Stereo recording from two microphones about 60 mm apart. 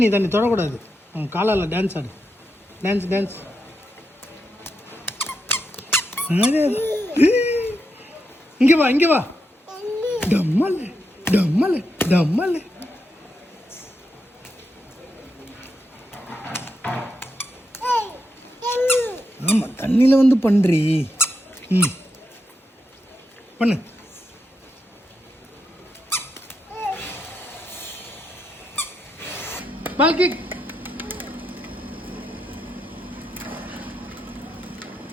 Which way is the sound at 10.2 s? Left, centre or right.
Right.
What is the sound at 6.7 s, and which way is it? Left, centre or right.
Speech, left.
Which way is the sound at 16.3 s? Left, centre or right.
Left.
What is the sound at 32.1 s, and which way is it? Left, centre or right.
Vehicle, right.